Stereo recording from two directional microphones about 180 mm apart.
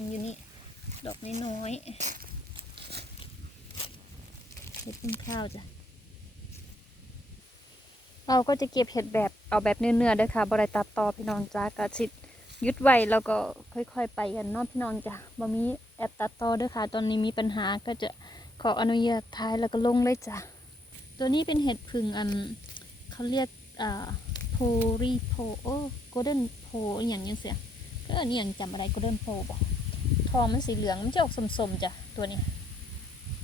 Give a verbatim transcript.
อยู่นี่ดอกน้อยๆเห็ดพึ่งข้าวจ้ะเราก็จะเก็บเห็ดแบบเอาแบบเนื้อๆด้วยค่ะบริตัดต่อพี่น้องจ้ากระชิดยุดไว้แล้วก็ค่อยๆไปกันเนาะพี่น้องจ้ะบ่มีแอบตัดต่อด้วยค่ะตอนนี้มีปัญหาก็จะขออนุญาตท้ายแล้วก็ลงเลยจ้ะตัวนี้เป็นเห็ดพึ่งอันเขาเรียกอ่าโพรีโพโอ้โกลเด้นโพอย่างนี้เสียก็อันนี้ยังจำอะไรโกลเด้นโพบอกทองมันสีเหลืองมันจะออกสมๆจ้ะตัวนี้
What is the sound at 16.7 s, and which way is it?
A woman's voice, 25° left (ahead or behind).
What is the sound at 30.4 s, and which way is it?
A woman's voice, 25° left (ahead or behind).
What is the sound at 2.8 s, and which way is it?
Biting, 65° right (ahead or behind).